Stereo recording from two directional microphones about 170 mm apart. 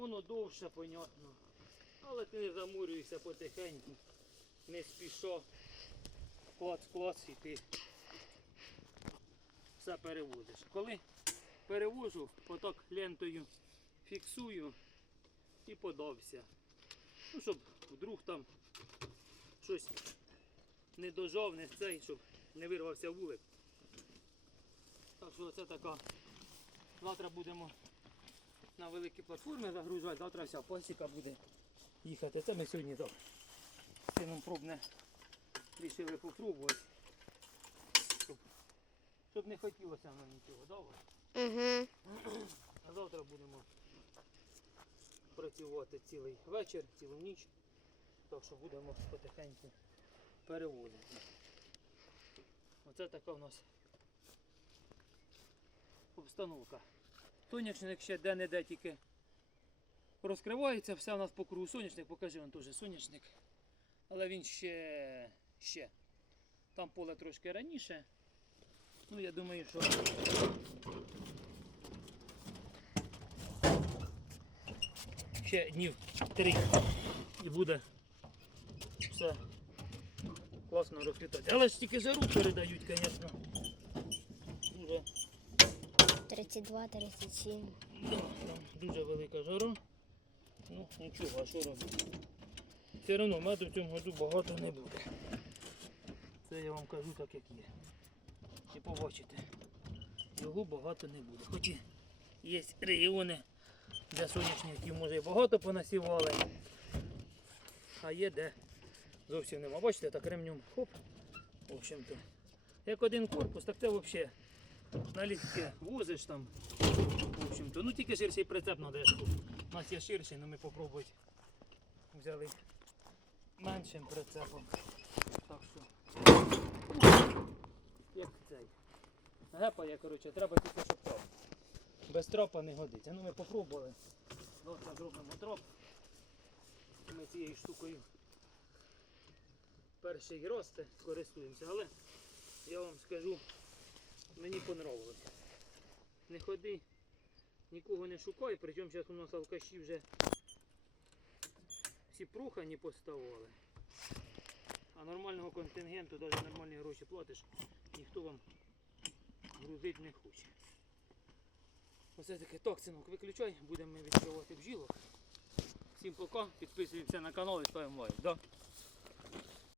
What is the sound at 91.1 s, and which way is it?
Speech, 50° right (ahead or behind).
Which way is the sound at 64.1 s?
90° right.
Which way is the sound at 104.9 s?
10° right (ahead or behind).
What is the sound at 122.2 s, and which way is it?
Speech, 15° right (ahead or behind).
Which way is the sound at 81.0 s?
25° right (ahead or behind).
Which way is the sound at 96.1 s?
10° right (ahead or behind).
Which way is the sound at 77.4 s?
30° right (ahead or behind).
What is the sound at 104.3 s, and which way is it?
Speech, 30° right (ahead or behind).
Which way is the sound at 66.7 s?
65° right (ahead or behind).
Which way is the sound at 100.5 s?
25° right (ahead or behind).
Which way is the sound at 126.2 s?
10° right (ahead or behind).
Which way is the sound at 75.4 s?
60° right (ahead or behind).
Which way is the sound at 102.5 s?
10° right (ahead or behind).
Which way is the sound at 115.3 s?
20° right (ahead or behind).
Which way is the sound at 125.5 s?
5° left (ahead or behind).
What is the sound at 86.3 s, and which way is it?
Speech, 60° right (ahead or behind).